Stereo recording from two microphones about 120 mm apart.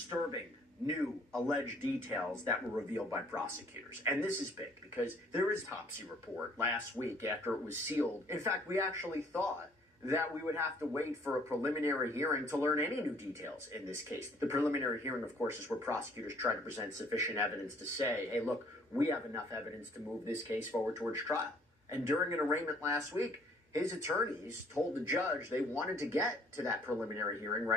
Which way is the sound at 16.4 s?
20° right (ahead or behind).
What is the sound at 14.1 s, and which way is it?
Speech, 20° right (ahead or behind).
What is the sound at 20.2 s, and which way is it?
Speech, 15° right (ahead or behind).